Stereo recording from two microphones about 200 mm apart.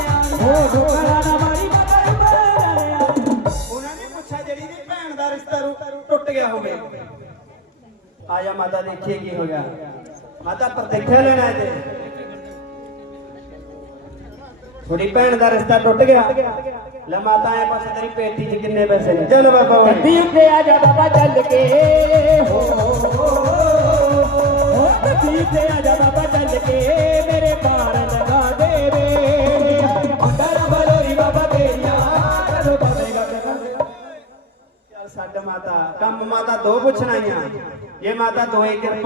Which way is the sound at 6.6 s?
50° right (ahead or behind).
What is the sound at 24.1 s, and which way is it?
Music, 50° right (ahead or behind).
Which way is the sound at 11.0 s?
45° right (ahead or behind).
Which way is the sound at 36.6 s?
45° right (ahead or behind).